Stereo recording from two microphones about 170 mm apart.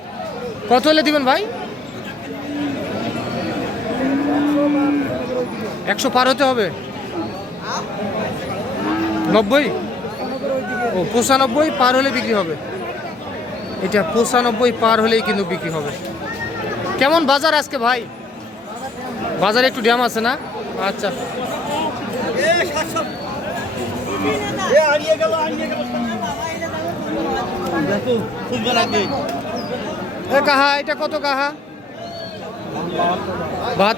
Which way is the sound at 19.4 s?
Centre (ahead or behind).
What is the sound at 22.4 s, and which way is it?
Chatter, 90° right.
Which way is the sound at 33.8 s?
5° left (ahead or behind).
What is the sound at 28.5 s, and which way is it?
A man's voice, 50° right (ahead or behind).